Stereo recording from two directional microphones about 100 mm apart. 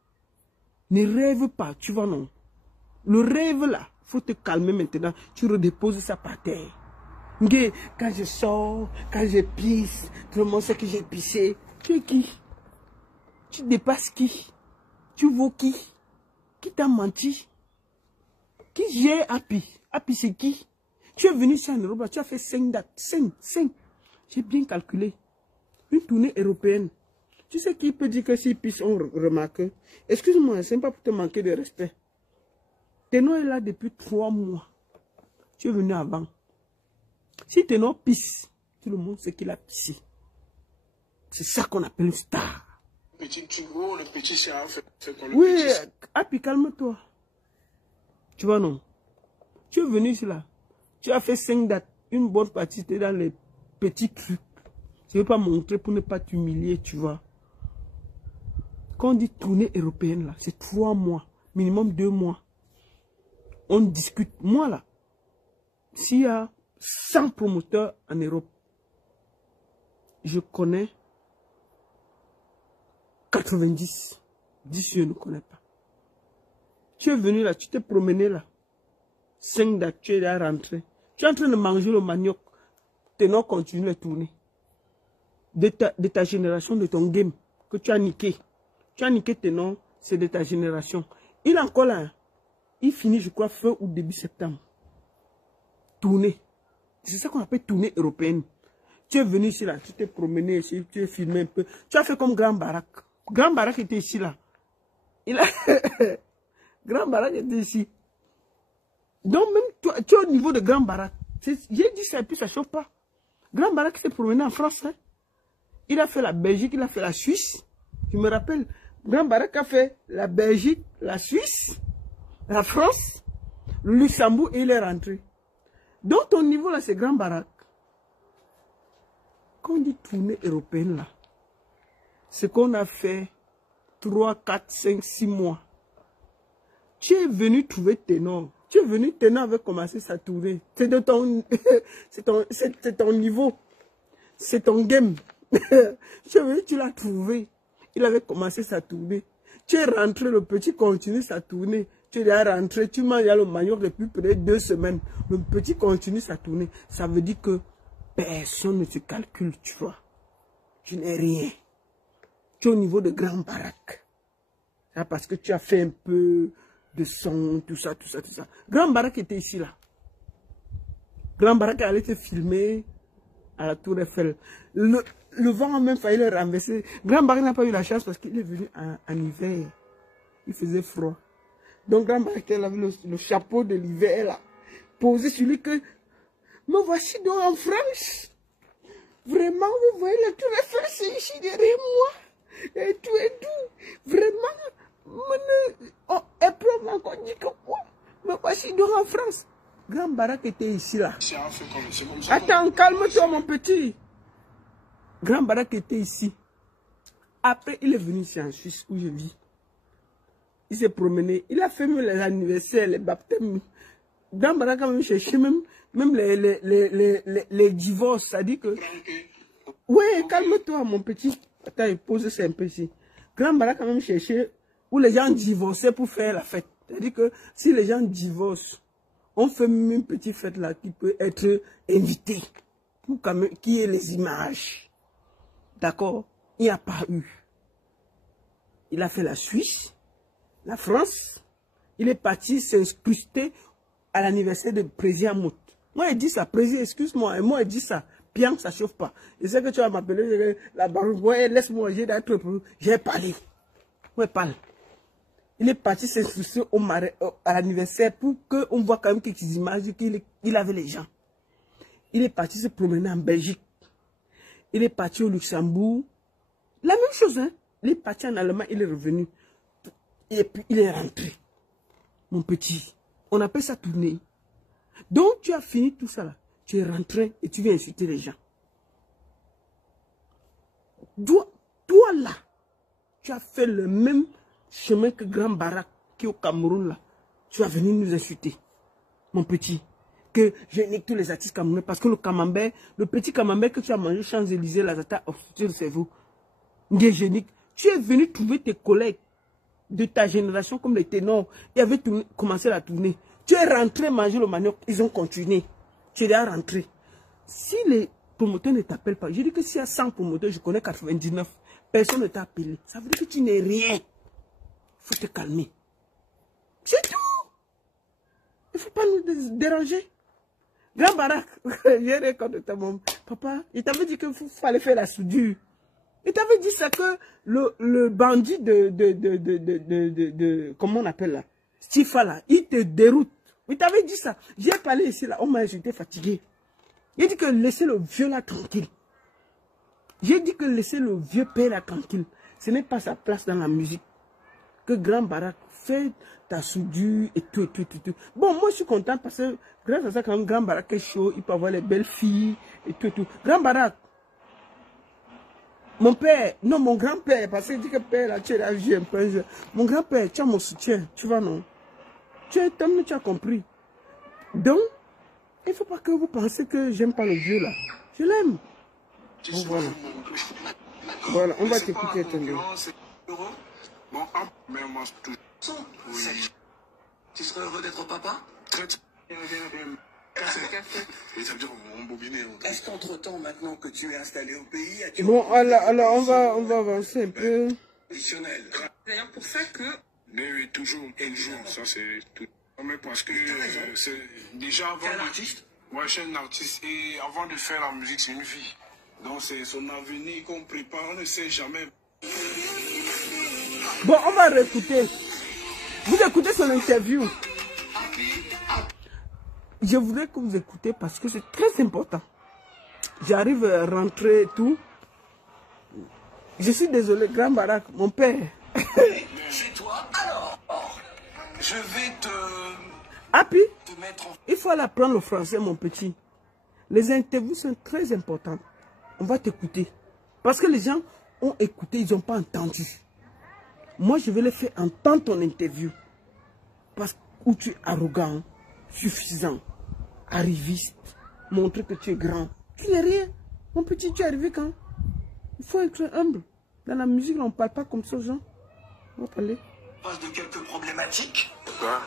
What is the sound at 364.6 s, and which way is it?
Speech, 20° right (ahead or behind).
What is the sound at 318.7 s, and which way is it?
Speech, 15° right (ahead or behind).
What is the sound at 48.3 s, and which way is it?
Speech, 15° right (ahead or behind).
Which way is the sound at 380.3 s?
30° left (ahead or behind).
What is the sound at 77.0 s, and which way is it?
Speech, 20° right (ahead or behind).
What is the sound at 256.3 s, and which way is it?
Speech, 15° right (ahead or behind).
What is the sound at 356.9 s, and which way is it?
Speech, 25° right (ahead or behind).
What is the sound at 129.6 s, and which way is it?
Speech, 20° right (ahead or behind).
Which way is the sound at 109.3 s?
20° right (ahead or behind).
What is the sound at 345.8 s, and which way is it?
Speech, 30° right (ahead or behind).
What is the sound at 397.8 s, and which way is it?
Speech, 35° right (ahead or behind).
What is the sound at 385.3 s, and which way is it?
A man's voice, 15° right (ahead or behind).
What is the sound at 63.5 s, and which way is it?
Speech, 20° right (ahead or behind).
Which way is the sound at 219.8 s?
15° right (ahead or behind).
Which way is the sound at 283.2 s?
25° right (ahead or behind).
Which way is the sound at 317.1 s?
15° right (ahead or behind).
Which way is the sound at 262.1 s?
30° right (ahead or behind).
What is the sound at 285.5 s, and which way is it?
A woman's voice, 20° right (ahead or behind).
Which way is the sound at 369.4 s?
50° left (ahead or behind).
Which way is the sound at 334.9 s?
25° right (ahead or behind).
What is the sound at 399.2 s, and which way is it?
Speech, 35° left (ahead or behind).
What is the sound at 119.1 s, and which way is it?
A woman's voice, 15° right (ahead or behind).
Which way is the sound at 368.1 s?
20° right (ahead or behind).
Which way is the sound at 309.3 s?
25° right (ahead or behind).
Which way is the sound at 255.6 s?
30° right (ahead or behind).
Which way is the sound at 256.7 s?
30° right (ahead or behind).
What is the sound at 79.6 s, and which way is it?
Speech, 15° right (ahead or behind).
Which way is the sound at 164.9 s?
20° right (ahead or behind).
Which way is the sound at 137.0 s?
15° right (ahead or behind).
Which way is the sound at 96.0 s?
25° right (ahead or behind).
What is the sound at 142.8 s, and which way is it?
Speech, 25° right (ahead or behind).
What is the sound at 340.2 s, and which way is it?
Speech, 20° right (ahead or behind).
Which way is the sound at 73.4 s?
30° right (ahead or behind).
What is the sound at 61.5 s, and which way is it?
Speech, 20° right (ahead or behind).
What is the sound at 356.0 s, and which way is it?
Speech, 20° right (ahead or behind).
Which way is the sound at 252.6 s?
30° right (ahead or behind).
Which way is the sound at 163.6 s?
20° right (ahead or behind).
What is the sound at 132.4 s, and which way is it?
Speech, 15° right (ahead or behind).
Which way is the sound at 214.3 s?
20° right (ahead or behind).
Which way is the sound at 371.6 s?
30° left (ahead or behind).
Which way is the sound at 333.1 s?
15° right (ahead or behind).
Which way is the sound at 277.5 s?
25° right (ahead or behind).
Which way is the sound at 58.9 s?
20° right (ahead or behind).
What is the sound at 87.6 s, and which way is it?
Speech, 15° right (ahead or behind).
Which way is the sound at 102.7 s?
15° right (ahead or behind).